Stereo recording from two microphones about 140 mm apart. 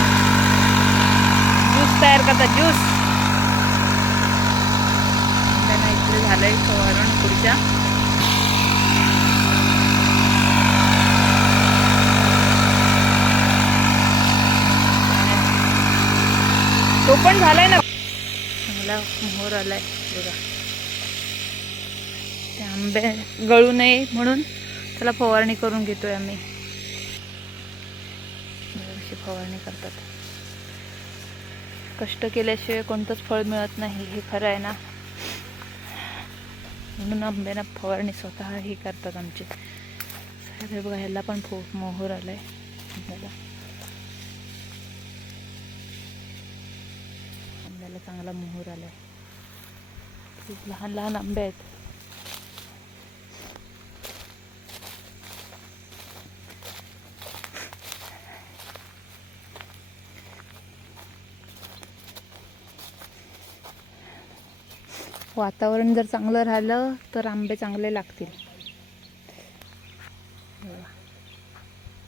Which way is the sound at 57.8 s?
Centre (ahead or behind).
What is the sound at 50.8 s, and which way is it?
Speech, 5° left (ahead or behind).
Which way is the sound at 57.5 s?
15° left (ahead or behind).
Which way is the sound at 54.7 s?
Centre (ahead or behind).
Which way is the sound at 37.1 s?
5° left (ahead or behind).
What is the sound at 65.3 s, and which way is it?
Speech, 20° left (ahead or behind).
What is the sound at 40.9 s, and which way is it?
Speech, centre (ahead or behind).